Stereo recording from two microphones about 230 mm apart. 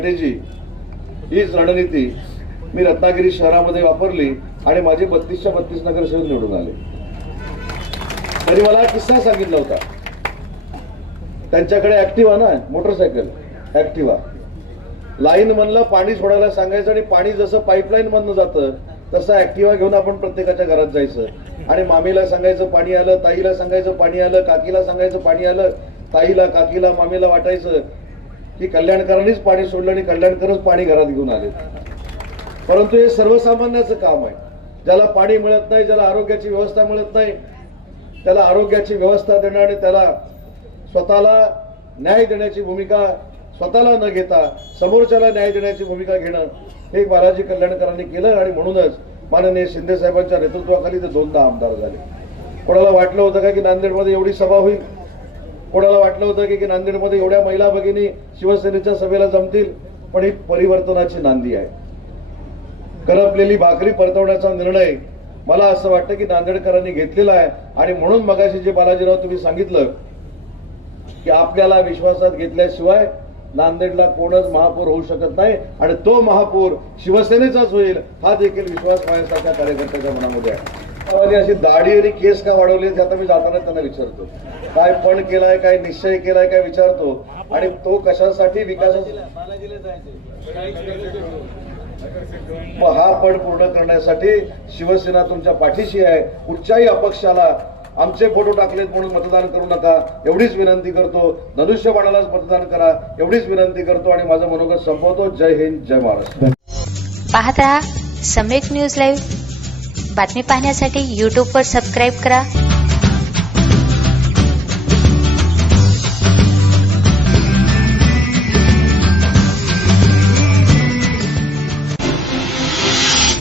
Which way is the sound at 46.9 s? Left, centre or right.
Right.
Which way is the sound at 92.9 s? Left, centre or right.
Left.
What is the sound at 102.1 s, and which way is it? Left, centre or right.
A man's voice, right.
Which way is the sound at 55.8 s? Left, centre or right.
Right.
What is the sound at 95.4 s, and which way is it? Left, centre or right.
Speech, right.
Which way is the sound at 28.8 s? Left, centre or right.
Right.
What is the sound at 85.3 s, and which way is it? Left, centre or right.
Speech, right.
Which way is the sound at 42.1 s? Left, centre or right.
Right.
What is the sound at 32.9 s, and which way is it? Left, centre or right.
A man's voice, right.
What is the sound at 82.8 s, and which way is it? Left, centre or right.
Speech, right.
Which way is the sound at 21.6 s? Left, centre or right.
Right.